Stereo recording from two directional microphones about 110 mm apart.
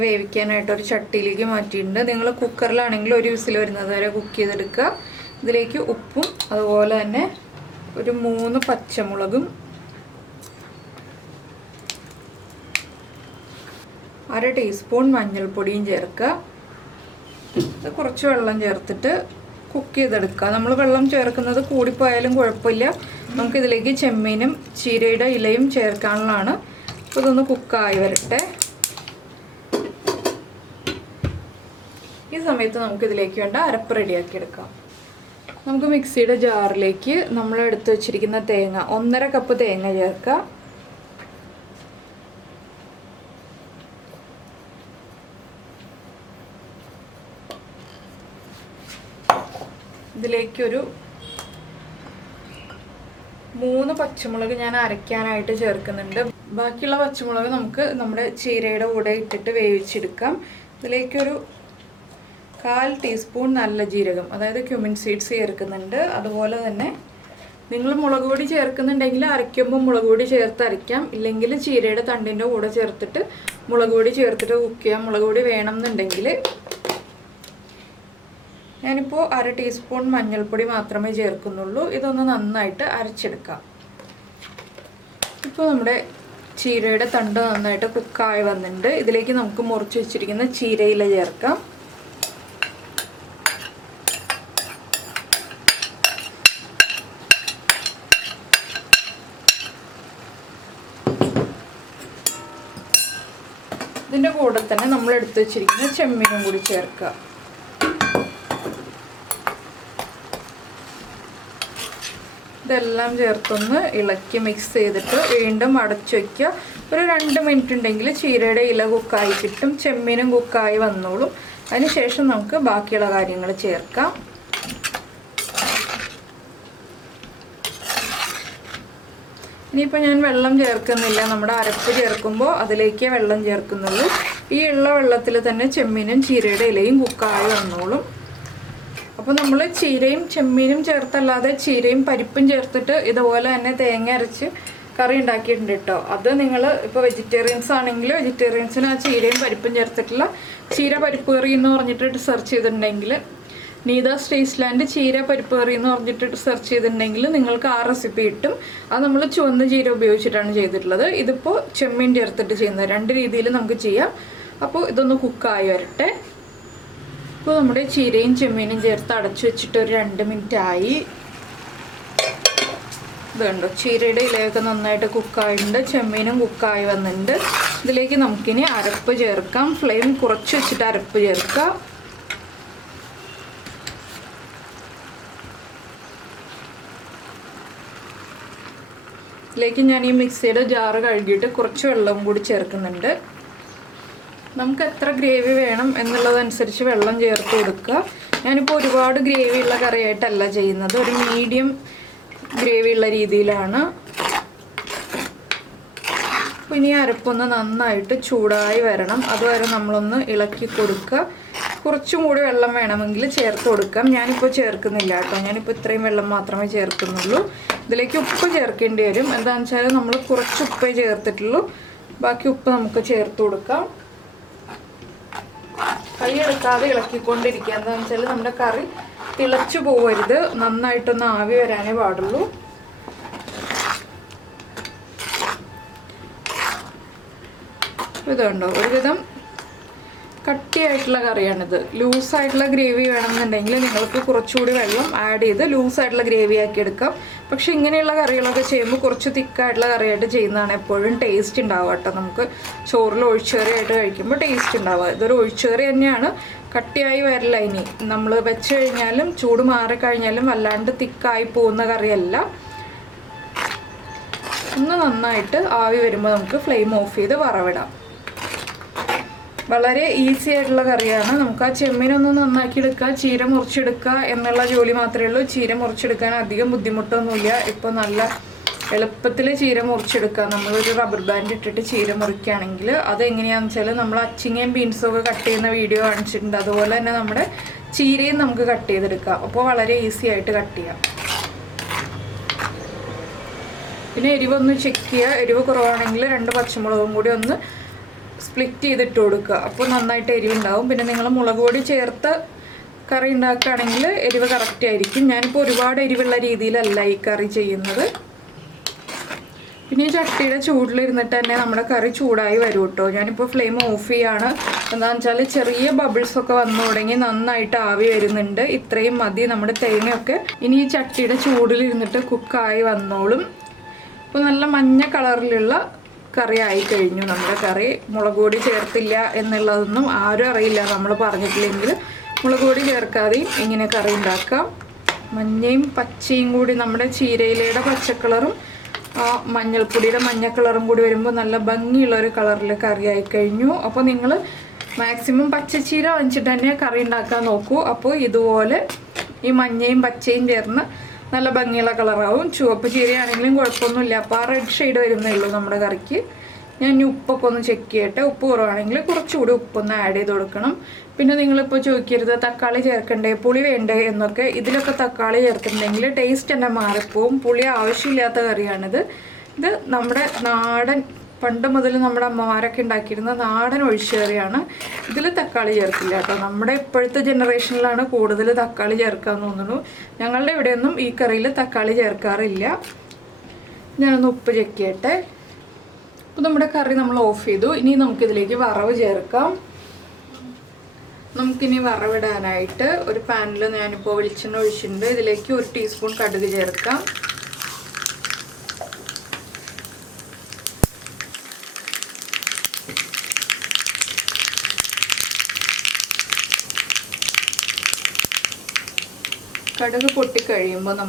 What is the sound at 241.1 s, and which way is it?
Speech, 40° right (ahead or behind).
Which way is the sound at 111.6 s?
5° left (ahead or behind).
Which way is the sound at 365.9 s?
20° right (ahead or behind).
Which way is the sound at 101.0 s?
15° left (ahead or behind).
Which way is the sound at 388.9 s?
30° right (ahead or behind).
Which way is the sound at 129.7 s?
25° right (ahead or behind).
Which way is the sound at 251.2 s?
30° right (ahead or behind).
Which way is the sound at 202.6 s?
30° right (ahead or behind).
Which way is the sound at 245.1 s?
30° right (ahead or behind).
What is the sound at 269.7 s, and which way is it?
A woman's voice, 25° right (ahead or behind).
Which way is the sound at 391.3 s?
25° right (ahead or behind).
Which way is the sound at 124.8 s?
Centre (ahead or behind).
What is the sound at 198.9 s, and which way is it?
A woman's voice, 30° right (ahead or behind).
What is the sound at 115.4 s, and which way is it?
A woman's voice, 20° right (ahead or behind).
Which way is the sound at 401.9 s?
10° left (ahead or behind).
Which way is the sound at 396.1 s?
35° right (ahead or behind).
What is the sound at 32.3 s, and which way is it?
A woman's voice, 20° right (ahead or behind).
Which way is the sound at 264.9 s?
30° right (ahead or behind).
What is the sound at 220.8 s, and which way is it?
Speech, 25° right (ahead or behind).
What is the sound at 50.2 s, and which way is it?
Speech, 15° right (ahead or behind).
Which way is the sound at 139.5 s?
20° right (ahead or behind).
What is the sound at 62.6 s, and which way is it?
A woman's voice, 25° right (ahead or behind).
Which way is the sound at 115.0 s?
5° left (ahead or behind).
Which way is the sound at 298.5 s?
25° right (ahead or behind).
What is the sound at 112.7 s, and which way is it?
Speech, 25° right (ahead or behind).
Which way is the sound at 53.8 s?
15° right (ahead or behind).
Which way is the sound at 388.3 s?
40° right (ahead or behind).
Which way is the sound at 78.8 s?
25° right (ahead or behind).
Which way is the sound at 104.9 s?
30° right (ahead or behind).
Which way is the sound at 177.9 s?
30° right (ahead or behind).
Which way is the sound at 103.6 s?
10° left (ahead or behind).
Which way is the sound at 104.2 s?
10° right (ahead or behind).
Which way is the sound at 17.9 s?
25° right (ahead or behind).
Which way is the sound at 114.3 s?
20° right (ahead or behind).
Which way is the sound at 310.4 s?
30° right (ahead or behind).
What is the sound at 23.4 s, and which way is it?
A woman's voice, 25° right (ahead or behind).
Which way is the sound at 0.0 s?
25° right (ahead or behind).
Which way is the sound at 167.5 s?
30° right (ahead or behind).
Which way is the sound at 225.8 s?
5° right (ahead or behind).